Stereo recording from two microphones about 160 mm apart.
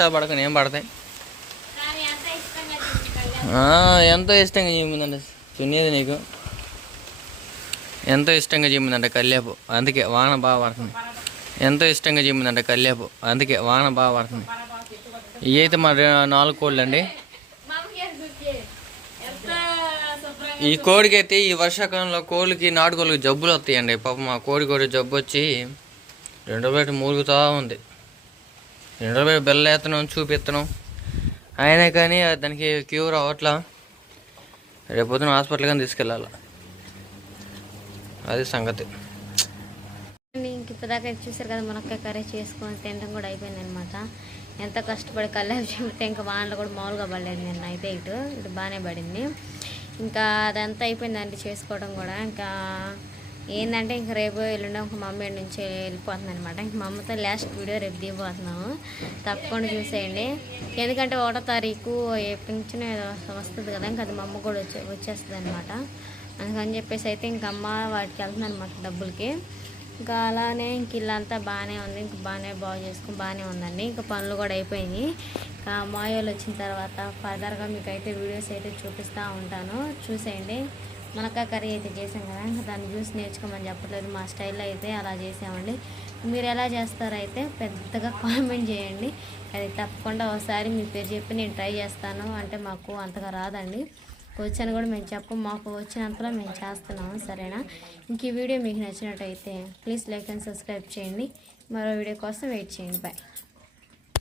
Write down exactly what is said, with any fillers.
పడకని ఏం పడతాయి ఎంతో ఇష్టంగా చెప్పిందంట చున్నీది నీకు ఎంతో ఇష్టంగా చెప్పిందంట కల్లేపు అందుకే వాన బాగా పడుతుంది ఎంతో ఇష్టంగా చెప్పిందంట కల్లేపు అందుకే వాన బాగా పడుతుంది ఇవి అయితే మా నాలుగు కోళ్ళు అండి ఈ కోడికి అయితే ఈ వర్షాకాలంలో కోళ్ళకి నాటుకోళ్ళకి జబ్బులు వస్తాయండి పాప మా కోడి కోడి జబ్బు వచ్చి రెండు రోజులు మూలుగుతూ ఉంది రెండు రోజులు బెల్లేత్తనం చూపిత్తనం అయినా కానీ దానికి క్యూర్ అవ్వట్లా రేపొద్దున హాస్పిటల్ కానీ తీసుకెళ్ళాలి అది సంగతి ఇంకదాకా చూసారు కదా మునక్కాయ కర్రీ చేసుకొని తినడం కూడా అయిపోయింది అనమాట ఎంత కష్టపడి కల్లాపు చెబితే ఇంకా వానలు కూడా మామూలుగా పడలేదు నిన్న అయితే ఇటు ఇటు బాగానే పడింది ఇంకా అదంతా అయిపోయిందండి చేసుకోవడం కూడా ఇంకా ఏంటంటే ఇంక రేపు ఎల్లుండి ఒక మమ్మీ నుంచి వెళ్ళిపోతుంది అనమాట ఇంక మా అమ్మతో లాస్ట్ వీడియో రేపు దిగిపోతున్నాము తప్పకుండా చూసేయండి ఎందుకంటే ఒకటో తారీఖు పింఛన్ వస్తుంది కదా ఇంకా అది మా అమ్మ కూడా వచ్చే వచ్చేస్తుంది అనమాట అందుకని చెప్పేసి అయితే ఇంక అమ్మ వాటికి వెళ్తుంది అనమాట డబ్బులకి ఇంకా అలానే ఇంక ఇల్లంతా బాగానే ఉంది ఇంక బాగానే బాగు చేసుకుని బాగానే ఉందండి ఇంకా పనులు కూడా అయిపోయినాయి ఇంకా అమ్మాయి వాళ్ళు వచ్చిన తర్వాత ఫర్దర్గా మీకు అయితే వీడియోస్ అయితే చూపిస్తూ ఉంటాను చూసేయండి మునక్కాయ కర్రీ అయితే చేసాం కదా ఇంకా దాన్ని చూసి నేర్చుకోమని చెప్పట్లేదు మా స్టైల్లో అయితే అలా చేసామండి మీరు ఎలా చేస్తారో అయితే పెద్దగా కామెంట్ చేయండి అది తప్పకుండా ఒకసారి మీ పేరు చెప్పి నేను ట్రై చేస్తాను అంటే మాకు అంతగా రాదండి వచ్చాను కూడా మేము చెప్పం మాకు వచ్చినంతలో మేము చేస్తున్నాము సరేనా ఇంక ఈ వీడియో మీకు నచ్చినట్టయితే ప్లీజ్ లైక్ అండ్ సబ్స్క్రైబ్ చేయండి మరో వీడియో కోసం వెయిట్ చేయండి బాయ్.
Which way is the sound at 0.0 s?
20° left (ahead or behind).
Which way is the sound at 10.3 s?
55° right (ahead or behind).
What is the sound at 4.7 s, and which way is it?
Speech, 45° left (ahead or behind).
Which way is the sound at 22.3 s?
20° left (ahead or behind).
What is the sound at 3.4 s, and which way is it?
Speech, 20° left (ahead or behind).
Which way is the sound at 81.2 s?
5° left (ahead or behind).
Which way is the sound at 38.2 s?
Centre (ahead or behind).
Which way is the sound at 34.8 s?
10° left (ahead or behind).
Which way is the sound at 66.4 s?
5° left (ahead or behind).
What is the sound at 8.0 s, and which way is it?
Speech, 10° right (ahead or behind).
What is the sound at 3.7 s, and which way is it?
Speech, 30° left (ahead or behind).